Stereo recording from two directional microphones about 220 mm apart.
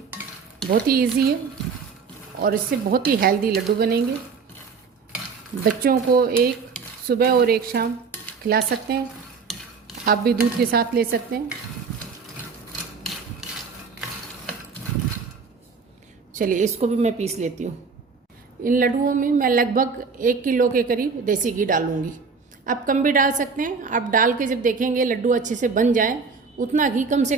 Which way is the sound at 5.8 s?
40° right (ahead or behind).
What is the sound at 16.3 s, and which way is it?
A woman's voice, 35° right (ahead or behind).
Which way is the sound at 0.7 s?
40° right (ahead or behind).